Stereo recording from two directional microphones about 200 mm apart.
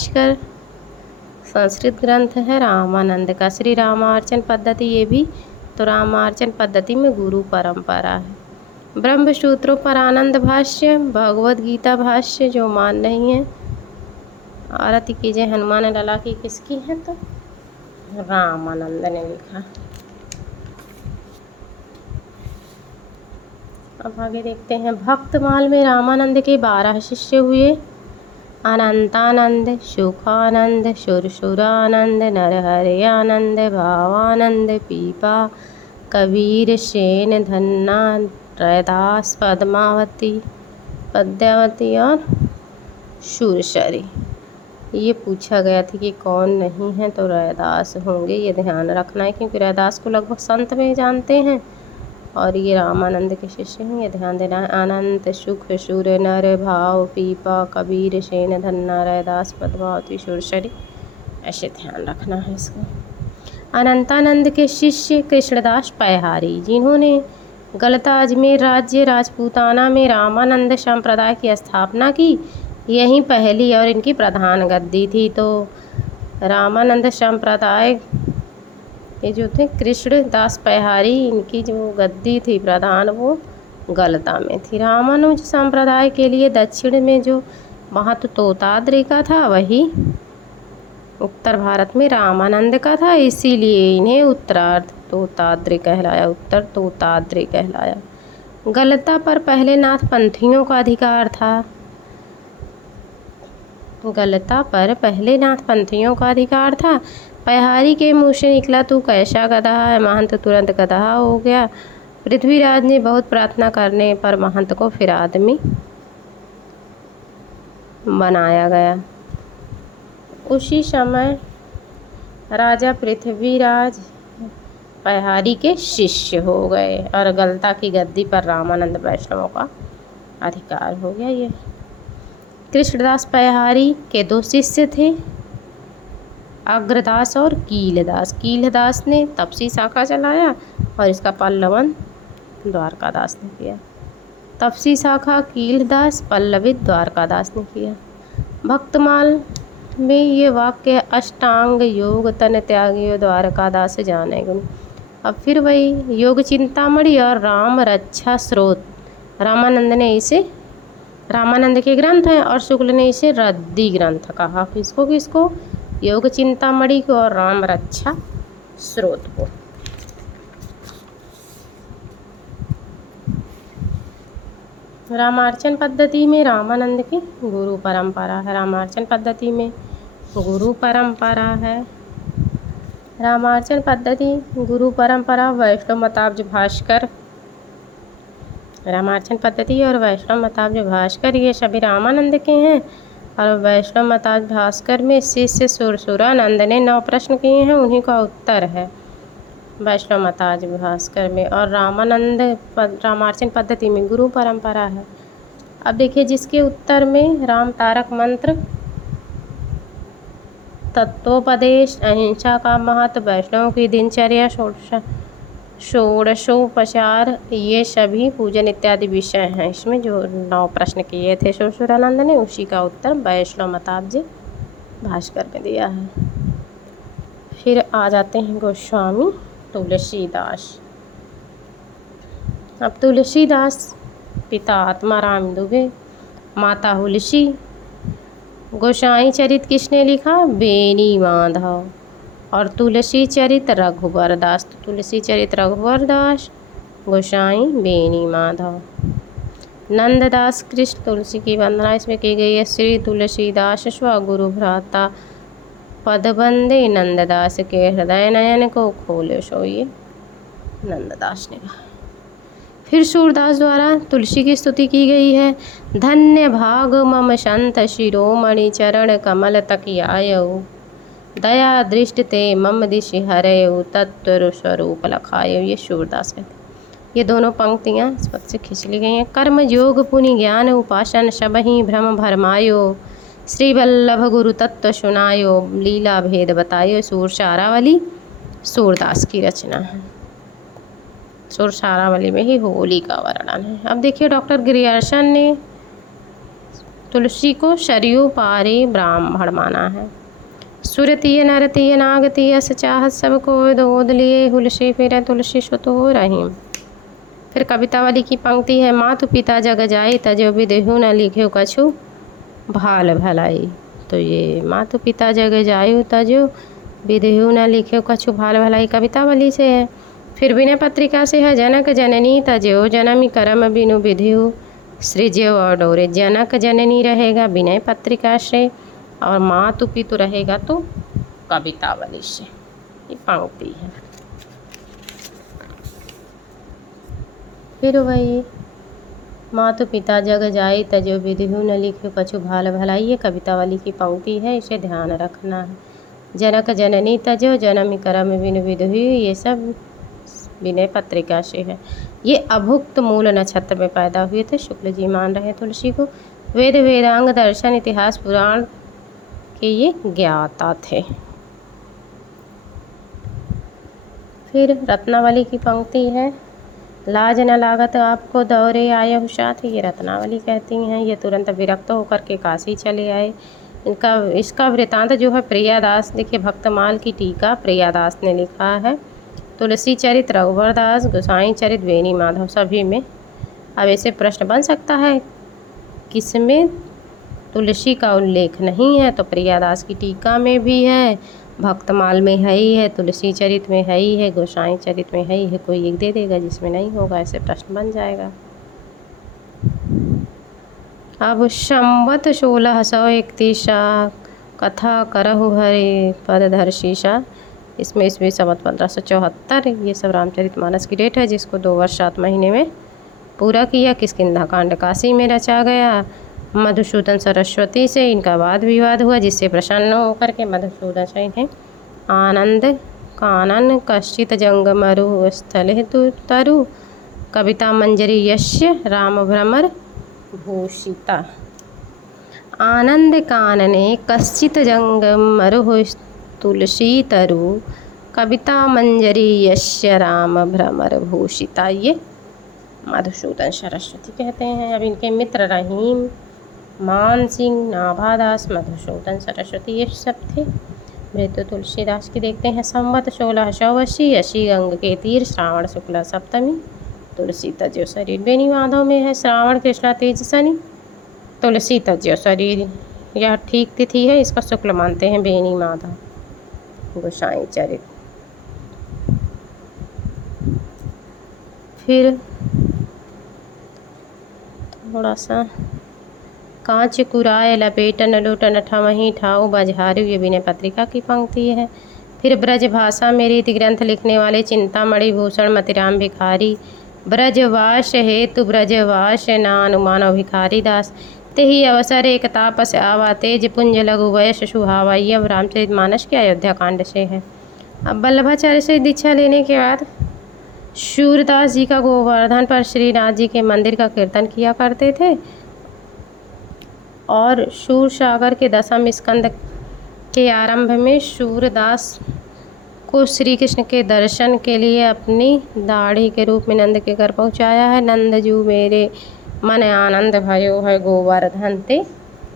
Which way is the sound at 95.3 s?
40° left (ahead or behind).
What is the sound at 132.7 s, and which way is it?
A woman's voice, 30° left (ahead or behind).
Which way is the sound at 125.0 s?
25° left (ahead or behind).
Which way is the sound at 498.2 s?
35° left (ahead or behind).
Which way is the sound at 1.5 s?
45° left (ahead or behind).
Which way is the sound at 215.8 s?
35° left (ahead or behind).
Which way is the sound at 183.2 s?
20° left (ahead or behind).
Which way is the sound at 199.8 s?
30° left (ahead or behind).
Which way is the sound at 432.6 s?
50° left (ahead or behind).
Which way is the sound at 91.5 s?
40° left (ahead or behind).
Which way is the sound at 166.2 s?
30° left (ahead or behind).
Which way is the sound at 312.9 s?
45° left (ahead or behind).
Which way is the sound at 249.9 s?
35° left (ahead or behind).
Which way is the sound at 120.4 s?
20° left (ahead or behind).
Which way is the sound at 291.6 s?
45° left (ahead or behind).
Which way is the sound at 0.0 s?
45° left (ahead or behind).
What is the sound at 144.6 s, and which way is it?
A woman's voice, 30° left (ahead or behind).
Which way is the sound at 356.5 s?
35° left (ahead or behind).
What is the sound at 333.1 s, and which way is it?
A woman's voice, 30° left (ahead or behind).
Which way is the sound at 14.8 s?
50° left (ahead or behind).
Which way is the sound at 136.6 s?
30° left (ahead or behind).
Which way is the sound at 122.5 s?
20° left (ahead or behind).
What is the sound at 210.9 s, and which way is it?
A woman's voice, 30° left (ahead or behind).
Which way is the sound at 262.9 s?
40° left (ahead or behind).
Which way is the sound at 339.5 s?
25° left (ahead or behind).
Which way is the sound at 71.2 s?
30° left (ahead or behind).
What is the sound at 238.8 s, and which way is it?
A woman's voice, 35° left (ahead or behind).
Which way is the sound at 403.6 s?
40° left (ahead or behind).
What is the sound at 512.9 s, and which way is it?
Speech, 45° left (ahead or behind).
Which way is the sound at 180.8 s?
40° left (ahead or behind).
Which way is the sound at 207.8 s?
5° left (ahead or behind).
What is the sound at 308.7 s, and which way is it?
A woman's voice, 45° left (ahead or behind).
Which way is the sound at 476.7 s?
35° left (ahead or behind).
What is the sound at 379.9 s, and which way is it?
A woman's voice, 30° left (ahead or behind).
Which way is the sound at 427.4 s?
45° left (ahead or behind).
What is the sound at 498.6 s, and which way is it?
A woman's voice, 35° left (ahead or behind).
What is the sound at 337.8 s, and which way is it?
A woman's voice, 20° left (ahead or behind).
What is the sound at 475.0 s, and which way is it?
A woman's voice, 40° left (ahead or behind).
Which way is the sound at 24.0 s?
15° left (ahead or behind).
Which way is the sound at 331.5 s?
20° left (ahead or behind).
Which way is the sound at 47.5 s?
25° left (ahead or behind).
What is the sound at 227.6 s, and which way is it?
A woman's voice, 35° left (ahead or behind).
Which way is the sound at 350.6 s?
30° left (ahead or behind).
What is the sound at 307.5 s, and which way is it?
A woman's voice, 45° left (ahead or behind).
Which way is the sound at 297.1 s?
45° left (ahead or behind).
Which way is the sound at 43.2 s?
35° left (ahead or behind).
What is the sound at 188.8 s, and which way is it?
A woman's voice, 25° left (ahead or behind).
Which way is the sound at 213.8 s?
35° left (ahead or behind).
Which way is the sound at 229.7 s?
20° left (ahead or behind).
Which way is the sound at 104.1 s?
30° left (ahead or behind).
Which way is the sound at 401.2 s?
45° left (ahead or behind).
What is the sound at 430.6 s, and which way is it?
Speech, 10° right (ahead or behind).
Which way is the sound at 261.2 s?
25° left (ahead or behind).